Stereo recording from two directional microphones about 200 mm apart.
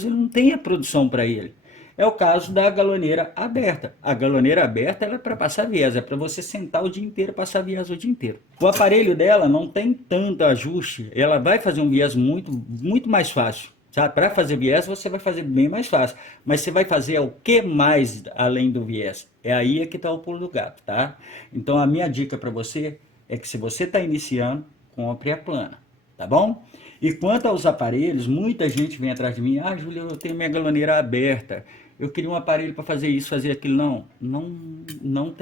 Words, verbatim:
não tem a produção para ele. É o caso da galoneira aberta. A galoneira aberta ela é para passar viés, é para você sentar o dia inteiro e passar viés o dia inteiro. O aparelho dela não tem tanto ajuste, ela vai fazer um viés muito, muito mais fácil. Para fazer viés você vai fazer bem mais fácil, mas você vai fazer o que mais além do viés? É aí é que está o pulo do gato, tá? Então a minha dica para você é que se você está iniciando, compre a plana, tá bom? E quanto aos aparelhos, muita gente vem atrás de mim, ah, Júlio, eu tenho minha galoneira aberta, eu queria um aparelho para fazer isso, fazer aquilo. Não, não, não tem.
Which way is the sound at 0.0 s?
40° left (ahead or behind).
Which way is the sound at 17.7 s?
35° left (ahead or behind).